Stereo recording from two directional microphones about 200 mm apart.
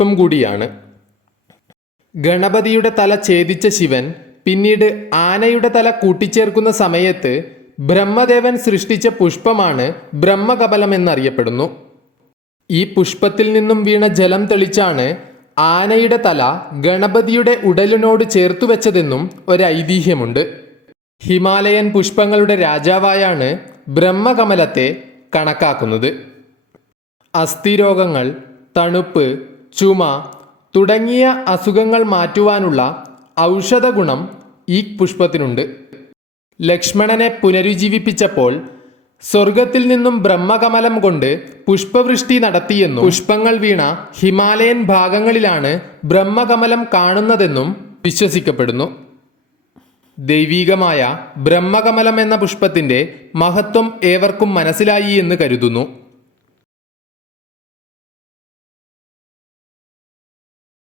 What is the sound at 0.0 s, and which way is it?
Speech, 30° left (ahead or behind).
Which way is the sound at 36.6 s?
30° left (ahead or behind).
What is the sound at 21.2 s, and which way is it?
A man's voice, 30° left (ahead or behind).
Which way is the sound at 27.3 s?
30° left (ahead or behind).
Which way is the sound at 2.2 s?
35° left (ahead or behind).